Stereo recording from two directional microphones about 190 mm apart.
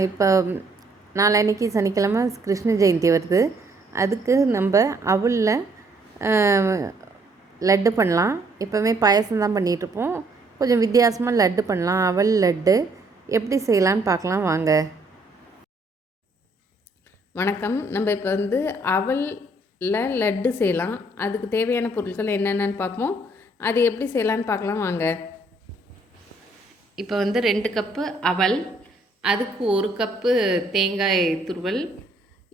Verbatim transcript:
இப்போ நாளன்னைக்கு சனிக்கிழமை கிருஷ்ண ஜெயந்தி வருது. அதுக்கு நம்ம அவலில் லட்டு பண்ணலாம். எப்போவுமே பாயசம் தான் பண்ணிகிட்ருப்போம். கொஞ்சம் வித்தியாசமாக லட்டு பண்ணலாம். அவல் லட்டு எப்படி செய்யலான்னு பார்க்கலாம் வாங்க. வணக்கம். நம்ம இப்போ வந்து அவலில் லட்டு செய்யலாம். அதுக்கு தேவையான பொருட்கள் என்னென்னு பார்ப்போம். அது எப்படி செய்யலான்னு பார்க்கலாம் வாங்க. இப்போ வந்து ரெண்டு கப்பு அவல், அதுக்கு ஒரு கப்பு தேங்காய் துருவல்,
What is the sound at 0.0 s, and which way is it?
A woman's voice, 15° right (ahead or behind).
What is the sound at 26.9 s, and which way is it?
A woman's voice, centre (ahead or behind).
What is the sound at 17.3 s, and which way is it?
A woman's voice, 10° left (ahead or behind).